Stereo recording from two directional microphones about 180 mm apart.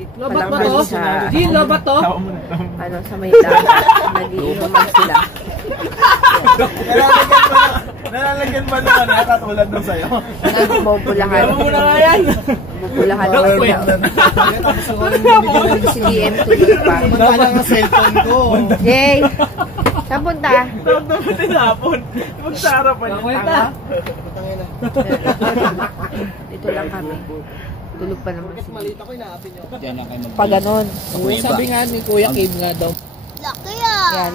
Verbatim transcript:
Lobat ba to? Di, lobat to? Ano, sa may daan. Nag-iinuman sila. Nalalagyan ba naman na katulad nung sa'yo? Nag-bubulahan. Muna nga yan! Bubulahan na sila. Si D M tulog pa. Magkala nga cellphone ko. Yay! Saan punta? Saan naman tinapon? Magsarapan niya. Dito lang kami. Tulog pa naman sila. Malita ko, inaapin nyo. Pag ganon. Sabi nga ni Kuya Kim nga daw. Laki ah! Yan.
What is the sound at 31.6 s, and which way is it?
Speech, 40° left (ahead or behind).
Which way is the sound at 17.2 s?
50° left (ahead or behind).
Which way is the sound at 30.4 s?
30° left (ahead or behind).